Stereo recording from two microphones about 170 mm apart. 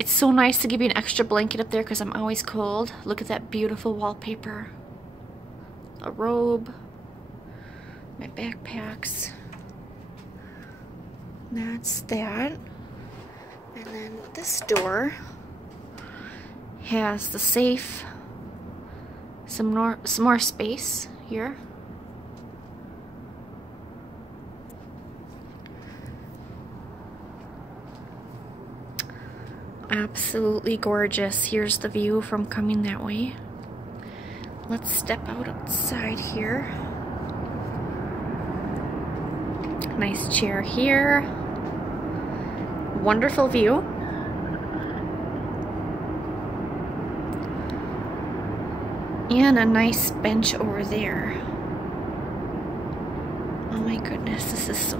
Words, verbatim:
It's so nice to give you an extra blanket up there because I'm always cold. Look at that beautiful wallpaper. A robe. My backpacks. That's that. And then this door has the safe. Some more, some more space here. Absolutely gorgeous. Here's the view from coming that way. Let's step out outside here. Nice chair here. Wonderful view. And a nice bench over there. Oh my goodness, this is so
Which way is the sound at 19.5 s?
Centre (ahead or behind).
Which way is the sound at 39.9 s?
10° left (ahead or behind).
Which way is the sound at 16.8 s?
10° left (ahead or behind).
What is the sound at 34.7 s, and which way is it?
A woman's voice, 10° left (ahead or behind).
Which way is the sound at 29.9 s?
10° left (ahead or behind).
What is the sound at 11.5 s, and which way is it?
A woman's voice, 20° left (ahead or behind).